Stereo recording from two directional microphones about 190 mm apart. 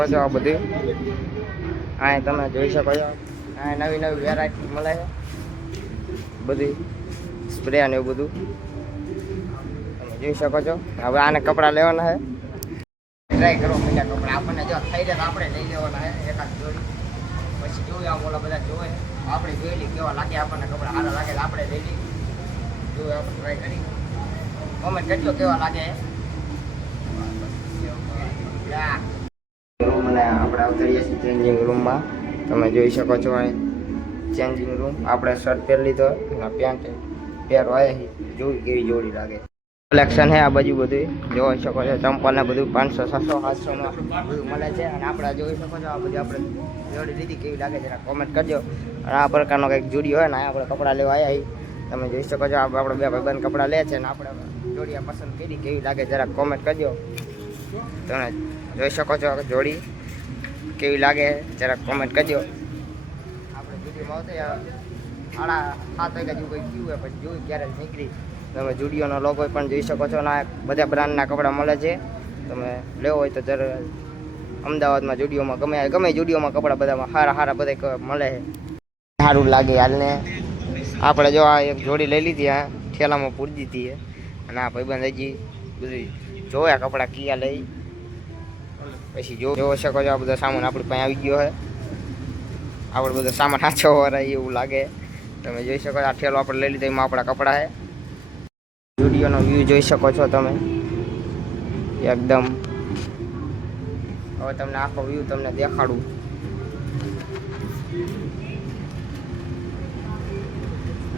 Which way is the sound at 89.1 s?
5° right (ahead or behind).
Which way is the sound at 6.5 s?
5° left (ahead or behind).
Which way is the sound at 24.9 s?
5° right (ahead or behind).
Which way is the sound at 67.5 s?
5° right (ahead or behind).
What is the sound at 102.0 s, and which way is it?
Speech, 5° right (ahead or behind).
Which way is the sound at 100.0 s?
15° right (ahead or behind).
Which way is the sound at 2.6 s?
40° right (ahead or behind).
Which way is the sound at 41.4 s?
5° right (ahead or behind).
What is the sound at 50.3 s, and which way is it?
Speech, 25° left (ahead or behind).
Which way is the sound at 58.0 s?
10° right (ahead or behind).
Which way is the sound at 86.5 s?
5° right (ahead or behind).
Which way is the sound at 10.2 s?
10° left (ahead or behind).